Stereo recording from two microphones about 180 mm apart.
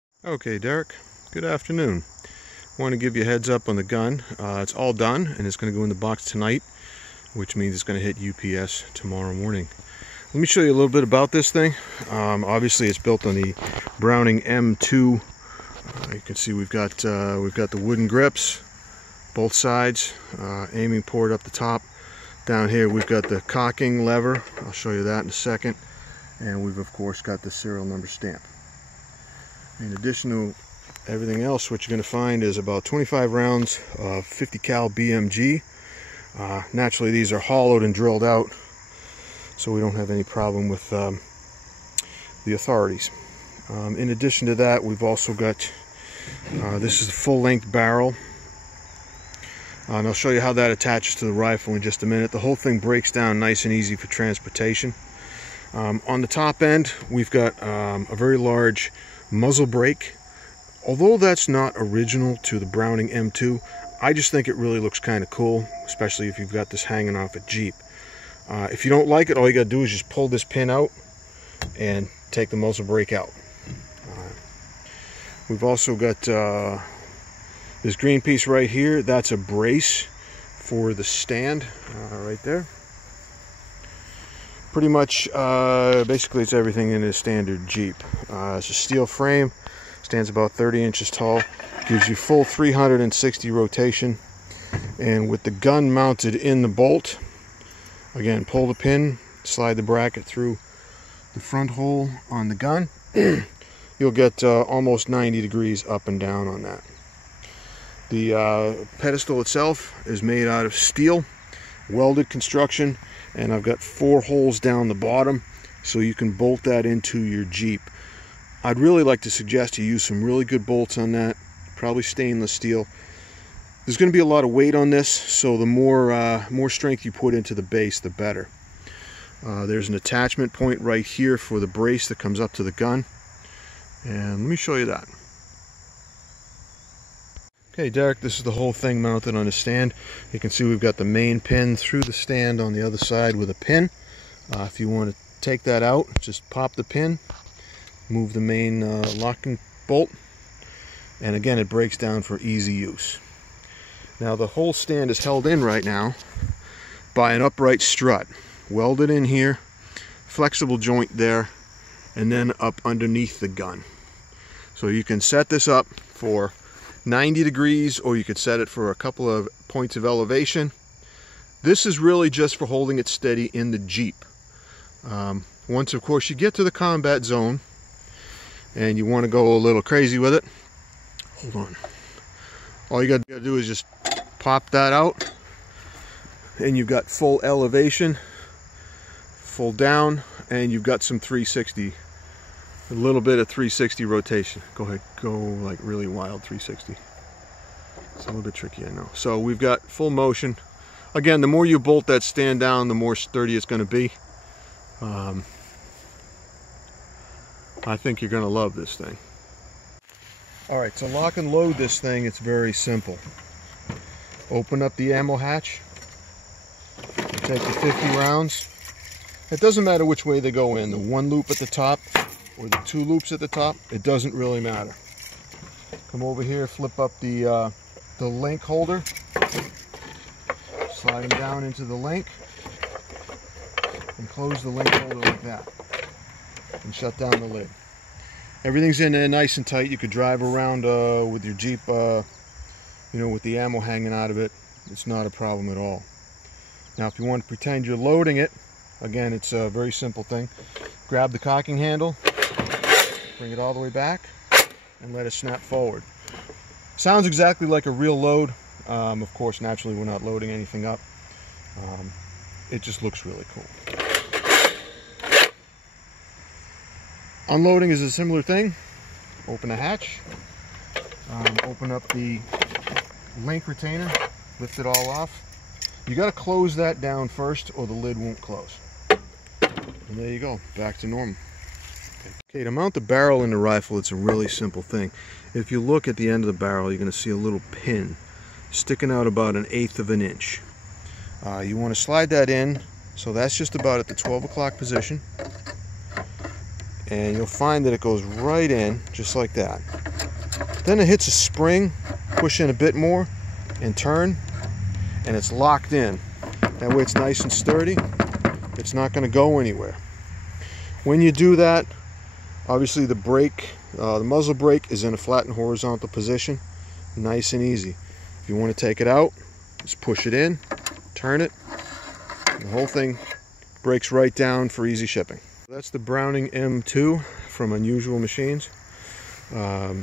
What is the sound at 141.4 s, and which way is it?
Speech, 10° left (ahead or behind).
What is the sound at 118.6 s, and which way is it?
Speech, centre (ahead or behind).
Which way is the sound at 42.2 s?
15° right (ahead or behind).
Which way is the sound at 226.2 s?
25° right (ahead or behind).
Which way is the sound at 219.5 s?
30° right (ahead or behind).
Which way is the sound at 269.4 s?
35° right (ahead or behind).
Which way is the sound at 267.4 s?
55° right (ahead or behind).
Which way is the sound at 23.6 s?
Centre (ahead or behind).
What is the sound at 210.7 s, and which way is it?
Speech, 50° right (ahead or behind).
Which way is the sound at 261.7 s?
45° right (ahead or behind).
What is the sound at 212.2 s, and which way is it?
Speech, 50° right (ahead or behind).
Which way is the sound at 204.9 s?
5° left (ahead or behind).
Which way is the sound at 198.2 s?
5° left (ahead or behind).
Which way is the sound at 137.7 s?
Centre (ahead or behind).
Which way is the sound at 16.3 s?
5° left (ahead or behind).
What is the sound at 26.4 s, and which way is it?
Speech, 15° right (ahead or behind).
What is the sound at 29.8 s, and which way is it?
Speech, 15° right (ahead or behind).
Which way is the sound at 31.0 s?
Centre (ahead or behind).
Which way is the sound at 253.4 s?
50° right (ahead or behind).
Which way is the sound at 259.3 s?
40° right (ahead or behind).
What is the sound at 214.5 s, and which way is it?
Speech, 35° right (ahead or behind).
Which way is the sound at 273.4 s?
15° right (ahead or behind).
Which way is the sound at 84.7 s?
Centre (ahead or behind).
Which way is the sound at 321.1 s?
5° right (ahead or behind).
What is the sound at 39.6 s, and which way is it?
Speech, 15° right (ahead or behind).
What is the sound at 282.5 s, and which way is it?
Speech, 5° right (ahead or behind).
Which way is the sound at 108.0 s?
5° right (ahead or behind).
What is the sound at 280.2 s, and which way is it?
Speech, 50° right (ahead or behind).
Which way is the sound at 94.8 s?
15° right (ahead or behind).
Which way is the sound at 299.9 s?
10° right (ahead or behind).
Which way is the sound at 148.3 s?
20° left (ahead or behind).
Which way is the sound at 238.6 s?
60° right (ahead or behind).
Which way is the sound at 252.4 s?
5° left (ahead or behind).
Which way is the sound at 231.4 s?
20° right (ahead or behind).